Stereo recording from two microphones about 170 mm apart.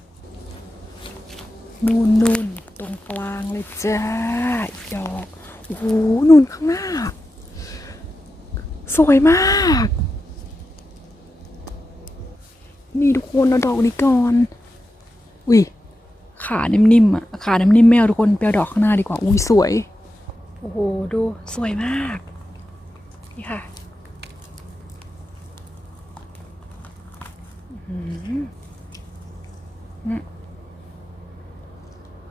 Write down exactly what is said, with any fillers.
นู่นนู่นตรงกลางเลยจ้าดอกโอ้โหนู่นข้างหน้าสวยมากนี่ทุกคนเอาดอกนี้ก่อนอุ้ยขานิ่มๆอ่ะขานิ่มๆไม่เอาทุกคนไปเอาดอกข้างหน้าดีกว่าอุ้ยสวยโอ้โหดูสวยมากนี่ค่ะอืม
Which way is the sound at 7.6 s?
20° left (ahead or behind).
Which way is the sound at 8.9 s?
15° left (ahead or behind).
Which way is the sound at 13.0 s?
15° left (ahead or behind).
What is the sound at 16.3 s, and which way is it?
A woman's voice, 10° left (ahead or behind).